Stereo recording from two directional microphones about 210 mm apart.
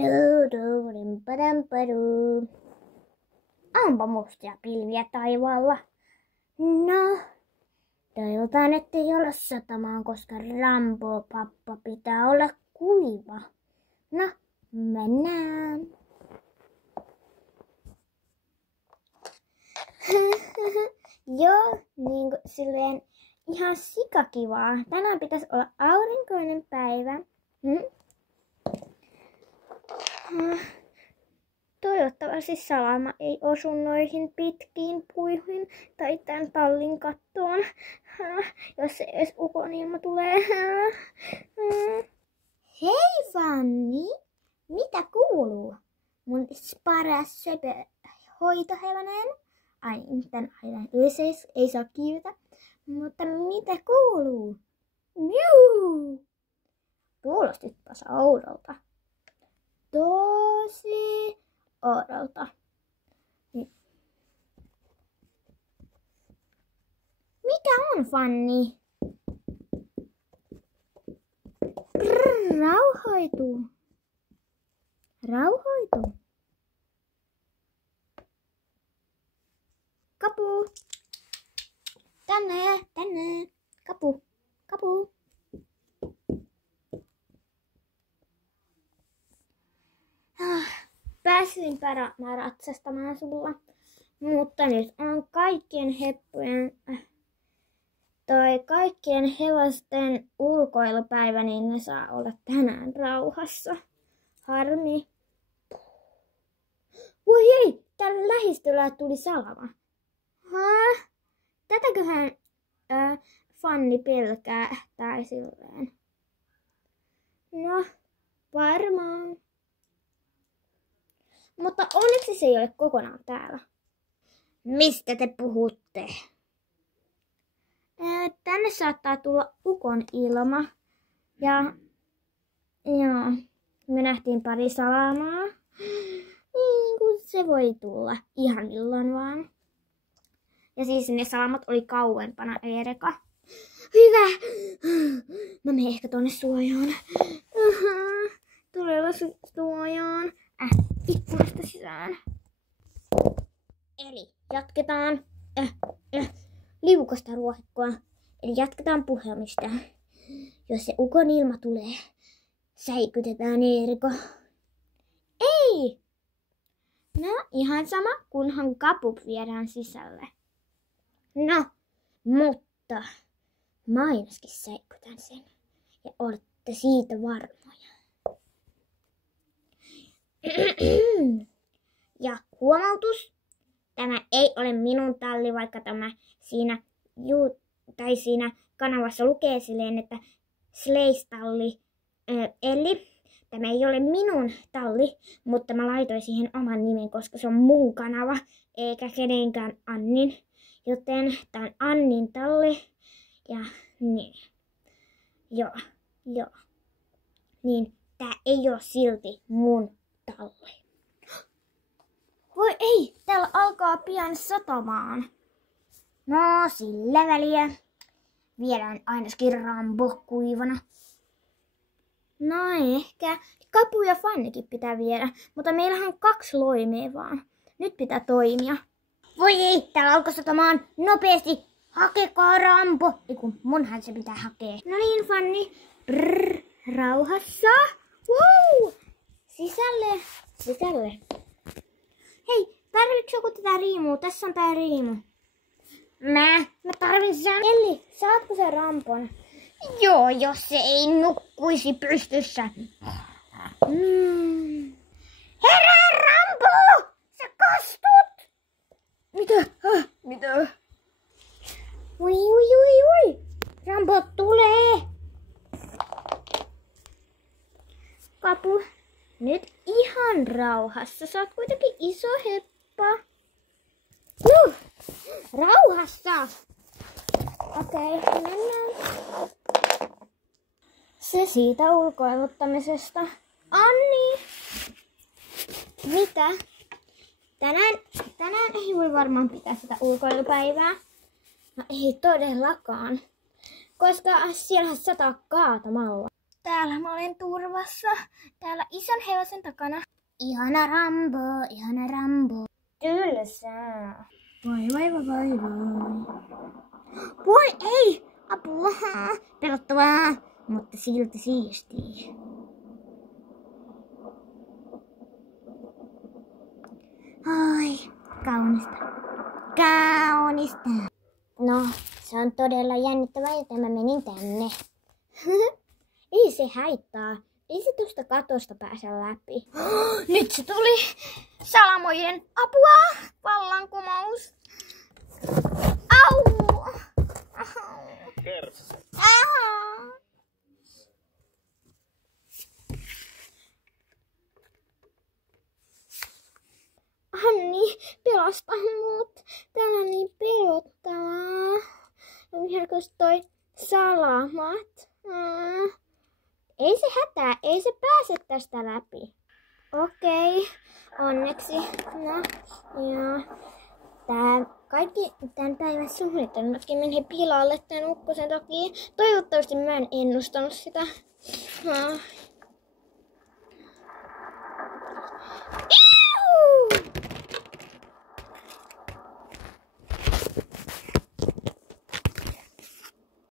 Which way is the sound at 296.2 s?
5° left (ahead or behind).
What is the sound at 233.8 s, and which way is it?
A child's voice, 5° right (ahead or behind).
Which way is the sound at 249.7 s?
20° right (ahead or behind).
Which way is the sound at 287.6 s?
25° right (ahead or behind).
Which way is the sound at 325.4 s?
20° right (ahead or behind).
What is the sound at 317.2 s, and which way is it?
Speech, 10° right (ahead or behind).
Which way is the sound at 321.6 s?
20° right (ahead or behind).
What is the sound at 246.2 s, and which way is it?
A child's voice, 15° left (ahead or behind).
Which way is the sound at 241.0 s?
Centre (ahead or behind).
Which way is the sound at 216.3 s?
Centre (ahead or behind).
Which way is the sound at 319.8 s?
5° right (ahead or behind).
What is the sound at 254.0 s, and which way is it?
Speech, 15° right (ahead or behind).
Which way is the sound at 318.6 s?
25° left (ahead or behind).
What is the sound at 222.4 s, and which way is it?
A child's voice, centre (ahead or behind).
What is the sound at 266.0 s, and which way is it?
Typing, 20° right (ahead or behind).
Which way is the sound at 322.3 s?
20° right (ahead or behind).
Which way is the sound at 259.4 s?
10° right (ahead or behind).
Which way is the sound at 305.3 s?
35° left (ahead or behind).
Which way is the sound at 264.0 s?
15° right (ahead or behind).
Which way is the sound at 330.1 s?
5° left (ahead or behind).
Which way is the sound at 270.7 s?
15° right (ahead or behind).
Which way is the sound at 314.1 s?
30° left (ahead or behind).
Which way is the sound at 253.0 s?
20° right (ahead or behind).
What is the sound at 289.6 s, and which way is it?
Speech, 30° right (ahead or behind).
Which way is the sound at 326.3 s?
50° right (ahead or behind).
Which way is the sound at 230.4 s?
5° right (ahead or behind).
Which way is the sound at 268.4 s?
15° right (ahead or behind).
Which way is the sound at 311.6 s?
10° right (ahead or behind).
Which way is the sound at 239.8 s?
5° right (ahead or behind).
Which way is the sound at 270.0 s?
55° left (ahead or behind).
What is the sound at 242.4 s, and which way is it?
A child's voice, 10° left (ahead or behind).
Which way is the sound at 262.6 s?
15° right (ahead or behind).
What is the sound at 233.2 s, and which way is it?
Speech, 20° left (ahead or behind).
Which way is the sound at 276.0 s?
15° right (ahead or behind).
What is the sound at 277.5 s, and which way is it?
A child's voice, 10° right (ahead or behind).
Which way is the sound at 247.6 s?
10° right (ahead or behind).